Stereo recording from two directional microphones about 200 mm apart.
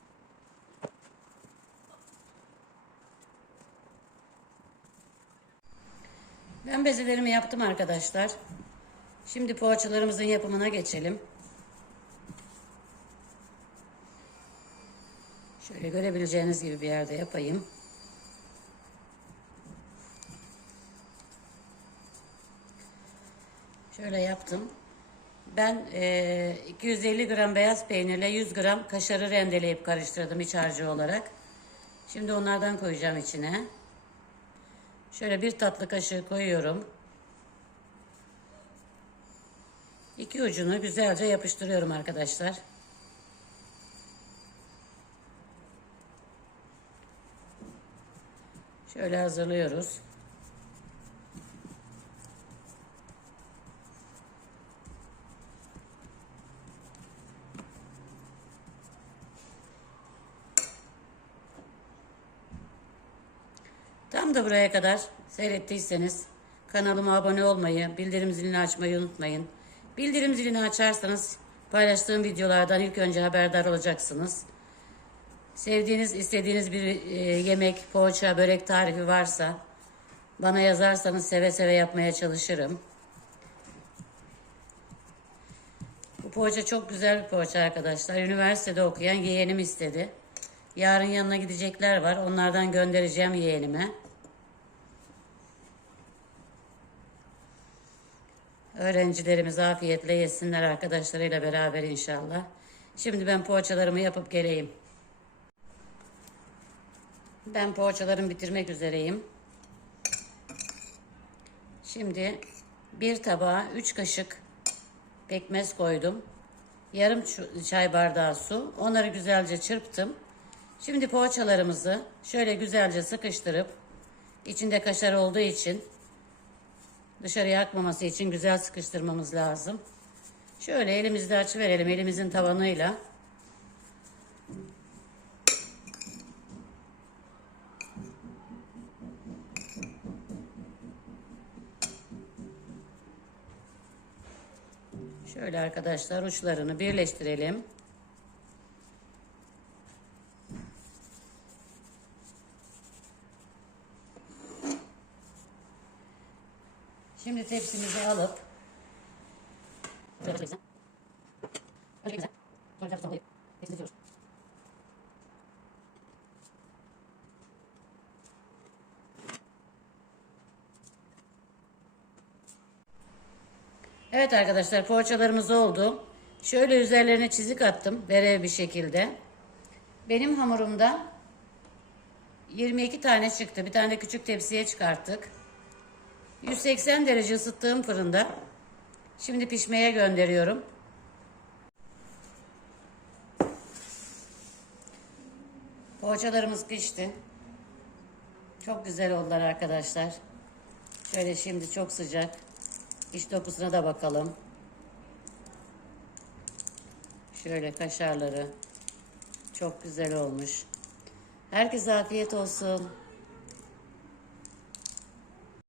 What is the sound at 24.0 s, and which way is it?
A woman's voice, 55° left (ahead or behind).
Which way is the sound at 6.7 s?
55° left (ahead or behind).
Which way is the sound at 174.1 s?
50° left (ahead or behind).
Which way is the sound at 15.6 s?
55° left (ahead or behind).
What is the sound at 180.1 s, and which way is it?
A woman's voice, 50° left (ahead or behind).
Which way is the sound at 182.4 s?
50° left (ahead or behind).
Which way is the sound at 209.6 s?
45° left (ahead or behind).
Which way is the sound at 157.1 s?
45° left (ahead or behind).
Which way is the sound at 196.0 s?
45° left (ahead or behind).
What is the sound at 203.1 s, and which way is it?
A woman's voice, 45° left (ahead or behind).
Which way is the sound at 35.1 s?
55° left (ahead or behind).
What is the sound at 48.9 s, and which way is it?
Speech, 55° left (ahead or behind).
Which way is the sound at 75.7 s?
55° left (ahead or behind).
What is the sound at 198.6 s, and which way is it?
A woman's voice, 50° left (ahead or behind).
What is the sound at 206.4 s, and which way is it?
Typing, 10° left (ahead or behind).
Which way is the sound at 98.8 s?
55° left (ahead or behind).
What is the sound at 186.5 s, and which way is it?
A woman's voice, 50° left (ahead or behind).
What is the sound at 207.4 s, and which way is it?
A woman's voice, 50° left (ahead or behind).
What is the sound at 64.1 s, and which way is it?
A woman's voice, 55° left (ahead or behind).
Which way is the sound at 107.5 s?
50° left (ahead or behind).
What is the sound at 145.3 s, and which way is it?
Speech, 55° left (ahead or behind).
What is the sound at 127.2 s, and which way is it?
A woman's voice, 50° left (ahead or behind).